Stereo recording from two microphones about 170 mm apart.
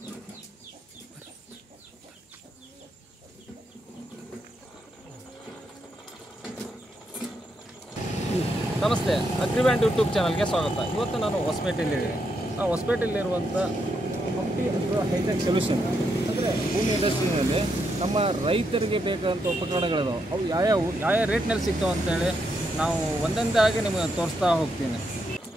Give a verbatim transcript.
ನಮಸ್ತೆ, ಅಗ್ರಿಬ್ಯಾಂಡ್ ಯೂಟ್ಯೂಬ್ ಚಾನಲ್ಗೆ ಸ್ವಾಗತ. ಇವತ್ತು ನಾನು ಹೊಸಪೇಟೆಯಲ್ಲಿದ್ದೀನಿ. ಆ ಹೊಸಪೇಟೆಯಲ್ಲಿರುವಂಥ ಹಂಪಿ ಅಥವಾ ಹೈಟೆಕ್ ಸೊಲ್ಯೂಷನ್ ಅಂದರೆ ಭೂಮಿ ಇಂಡಸ್ಟ್ರಿನಲ್ಲಿ ನಮ್ಮ ರೈತರಿಗೆ ಬೇಕಾದಂಥ ಉಪಕರಣಗಳಿದಾವೆ. ಅವು ಯಾವ್ಯಾವು ಯಾವ ರೇಟ್ನಲ್ಲಿ ಸಿಗ್ತಾವೆ ಅಂತೇಳಿ ನಾವು ಒಂದೊಂದಾಗಿ ನಿಮಗೆ ತೋರಿಸ್ತಾ ಹೋಗ್ತೀನಿ.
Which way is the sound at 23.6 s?
5° right (ahead or behind).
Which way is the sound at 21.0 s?
10° right (ahead or behind).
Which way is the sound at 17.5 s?
35° right (ahead or behind).